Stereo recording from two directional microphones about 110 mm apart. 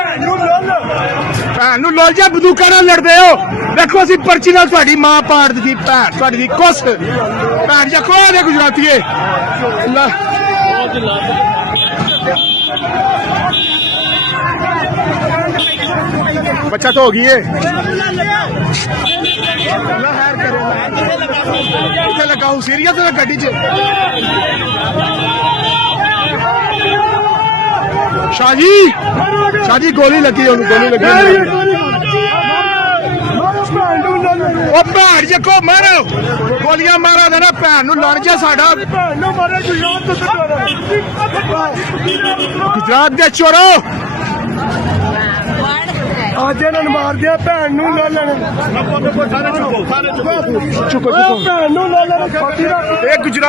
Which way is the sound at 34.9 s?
90° left.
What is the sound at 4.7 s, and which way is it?
A man's voice, 30° left (ahead or behind).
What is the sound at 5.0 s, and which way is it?
A man's voice, 55° left (ahead or behind).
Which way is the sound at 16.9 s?
40° right (ahead or behind).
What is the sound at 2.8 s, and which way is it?
A man's voice, 25° left (ahead or behind).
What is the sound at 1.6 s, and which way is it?
A man's voice, 30° left (ahead or behind).